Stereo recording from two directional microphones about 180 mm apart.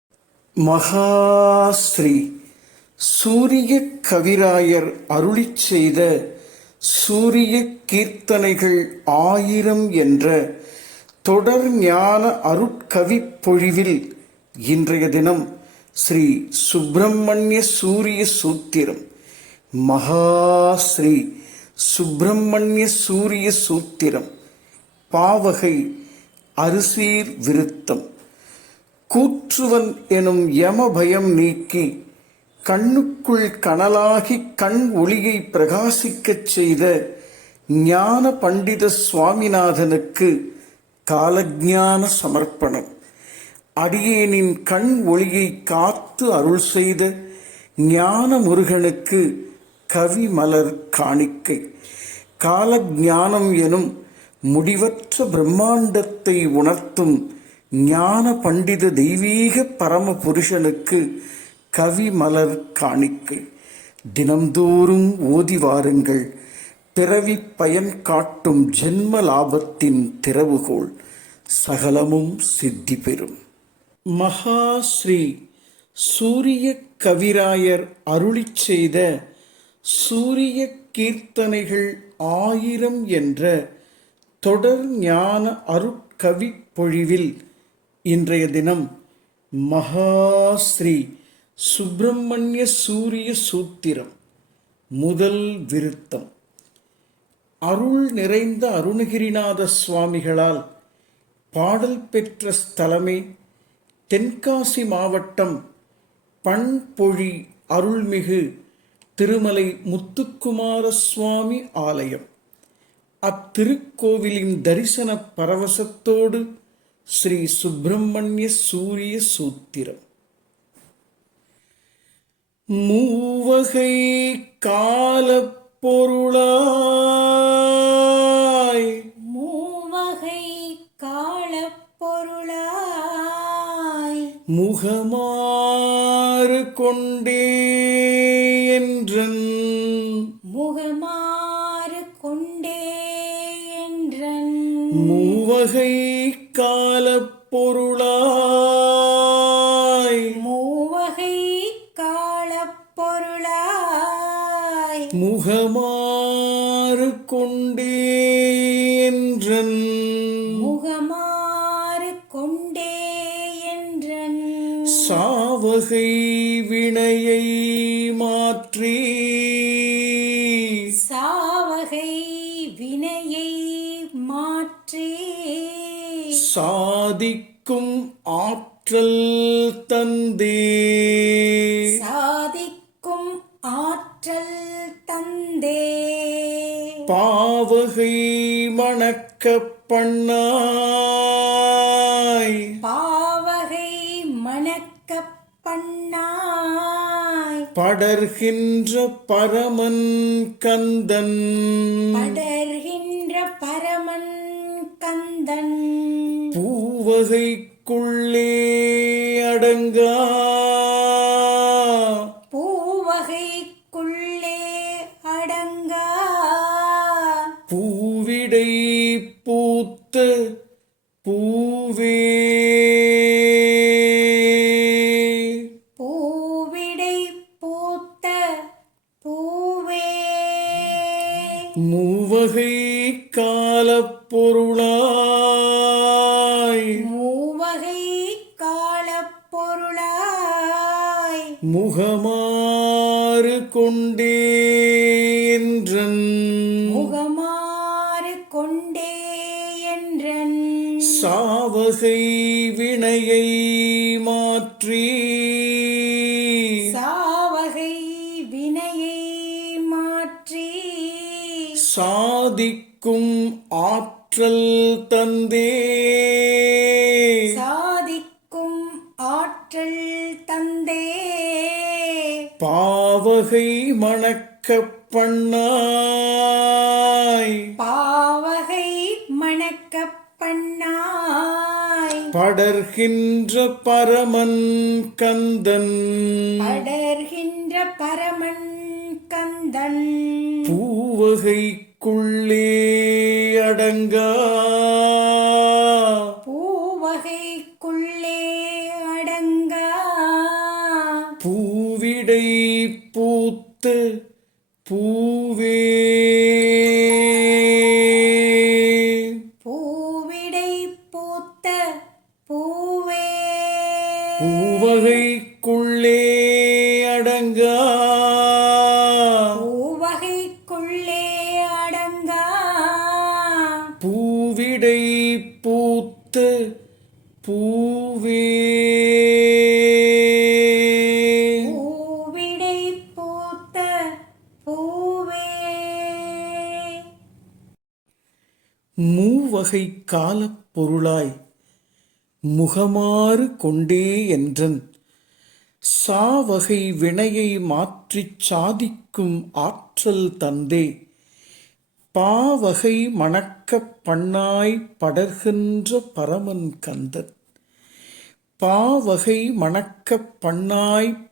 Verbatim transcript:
மகாஸ்ரீ சூரிய கவிராயர் அருளிச் செய்த சூரிய கீர்த்தனைகள் ஆயிரம் என்ற தொடர் ஞான அருட்கவி பொழிவில் இன்றைய தினம் ஸ்ரீ சுப்பிரமணிய சூரிய சூத்திரம் மகாஸ்ரீ சுப்பிரமணிய சூரிய சூத்திரம் பாவகை அரிசீர் விருத்தம். கூற்றுவன் எனும் யம பயம் நீக்கி கண்ணுக்குள் கனலாகி கண் ஒளியை பிரகாசிக்கச் செய்த ஞான பண்டித சுவாமிநாதனுக்கு காலஞான சமர்ப்பணம். அடியேனின் கண் ஒளியை காத்து அருள் செய்த ஞான முருகனுக்கு கவி மலர் காணிக்கை. காலஞானம் எனும் முடிவற்ற பிரம்மாண்டத்தை உணர்த்தும் ஞான பண்டித தெய்வீக பரம புருஷனுக்கு கவி மலர் காணிக்கை. தினம்தோறும் ஓதி வாருங்கள். பிறவி பயன் காட்டும் ஜென்ம லாபத்தின் திறவுகோள். சகலமும் சித்தி பெறும். மகாஸ்ரீ சூரிய கவிராயர் அருளிச் செய்த சூரிய கீர்த்தனைகள் ஆயிரம் என்ற தொடர் ஞான அருட்கவி பொழிவில் இன்றைய தினம் மகாஸ்ரீ சுப்பிரமணிய சூரிய சூத்திரம் முதல் விருத்தம். அருள் நிறைந்த அருணகிரிநாத சுவாமிகளால் பாடல் பெற்ற ஸ்தலமே தென்காசி மாவட்டம் பண்பொழி அருள்மிகு திருமலை முத்துக்குமார சுவாமி ஆலயம். அத்திருக்கோவிலின் தரிசன பரவசத்தோடு ஸ்ரீ சுப்பிரமணிய சூரிய சூத்திரம். மூவகை கால பொருளாய் மூவகை கால பொருளாய் முகமாறு கொண்டே என்றன் முகமாறு கொண்டே என்றன் மூவகை கால பொருளாய் மூவகை கால பொருளாய் முகமாறு கொண்டே என்றன் முகமாறு கொண்டே என்றன் சாவகை வினையை மாற்றி சாவகை வினையை மாற்றி சாதிக்கும் ஆற்றல் தந்தே சாதிக்கும் ஆற்றல் தந்தே பாவகை மணக்க பண்ணாய் பாவகை மணக்க பண்ணாய் படர்கின்ற பரமன் கந்தன் படர்கின்ற பரமன் கந்தன் பூவகைக்குள்ளே அடங்கா பூவகைக்குள்ளே அடங்கா பூவிடை பூத்த பூவே பூவிடை பூத்த பூவே மூவகை காலப் பொருளாய் மூவகை காலப் பொருளாய் முகமாறு கொண்டே என்றன் முகமாறு கொண்டே என்றன் சாவகை வினையை மாற்றி சாவகை வினையை மாற்றி சாதிக்கும் ஆற்றல் தந்தே சாதிக்கும் ஆற்றல் தந்தே பாவகை மணக்க பண்ணாய் பாவகை மணக்க பண்ணாய் படர்கின்ற பரமன் கந்தன் படர்கின்ற பரமன் கந்தன் பூவகைக்குள்ளே அடங்கா பூவகைக்குள்ளே அடங்கா பூவிடை பூத்த பூவே பூவிடை பூத்த பூவே பூவகைக்குள்ளே அடங்கா பூவகைக்குள்ளே அடங்கா பூவிடை பூத்த பூவே பூவிடை பூத்த பூவே மூவகை காலப் பொருளாய் முகமாறு கொண்டே என்றன் சாவகை வினையை மாற்றிச் சாதிக்கும் ஆற்றல் தந்தே பாவகை மணக்கப் பண்ணாய் படர்கின்ற பரமன் கந்தன் பாவகை மணக்கப் பண்ணாய்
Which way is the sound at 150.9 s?
35° right (ahead or behind).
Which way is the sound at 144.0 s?
35° right (ahead or behind).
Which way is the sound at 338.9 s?
35° right (ahead or behind).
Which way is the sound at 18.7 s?
20° right (ahead or behind).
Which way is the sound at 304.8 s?
40° right (ahead or behind).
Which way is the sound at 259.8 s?
35° right (ahead or behind).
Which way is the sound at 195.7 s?
35° right (ahead or behind).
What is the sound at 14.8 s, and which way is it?
Speech, 25° right (ahead or behind).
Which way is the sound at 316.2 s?
40° right (ahead or behind).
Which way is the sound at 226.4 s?
35° right (ahead or behind).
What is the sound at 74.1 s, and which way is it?
Speech, 40° right (ahead or behind).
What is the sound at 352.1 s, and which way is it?
Speech, 40° right (ahead or behind).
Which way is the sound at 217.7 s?
40° right (ahead or behind).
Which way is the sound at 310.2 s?
35° right (ahead or behind).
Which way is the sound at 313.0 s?
35° right (ahead or behind).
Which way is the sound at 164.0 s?
35° right (ahead or behind).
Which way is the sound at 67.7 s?
25° right (ahead or behind).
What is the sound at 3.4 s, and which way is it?
Speech, 25° right (ahead or behind).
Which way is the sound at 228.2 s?
35° right (ahead or behind).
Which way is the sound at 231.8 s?
40° right (ahead or behind).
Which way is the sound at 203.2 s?
35° right (ahead or behind).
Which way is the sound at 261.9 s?
40° right (ahead or behind).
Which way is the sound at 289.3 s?
35° right (ahead or behind).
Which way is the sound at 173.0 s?
35° right (ahead or behind).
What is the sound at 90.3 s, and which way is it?
Speech, 45° right (ahead or behind).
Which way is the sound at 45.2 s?
25° right (ahead or behind).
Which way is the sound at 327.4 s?
40° right (ahead or behind).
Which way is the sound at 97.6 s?
40° right (ahead or behind).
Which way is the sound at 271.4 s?
35° right (ahead or behind).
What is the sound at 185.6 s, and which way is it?
Mantra, 35° right (ahead or behind).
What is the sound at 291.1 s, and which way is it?
Mantra, 40° right (ahead or behind).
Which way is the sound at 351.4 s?
40° right (ahead or behind).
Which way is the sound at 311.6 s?
35° right (ahead or behind).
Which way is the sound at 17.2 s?
15° right (ahead or behind).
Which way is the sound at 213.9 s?
35° right (ahead or behind).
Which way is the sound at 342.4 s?
40° right (ahead or behind).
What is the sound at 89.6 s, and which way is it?
Mantra, 40° right (ahead or behind).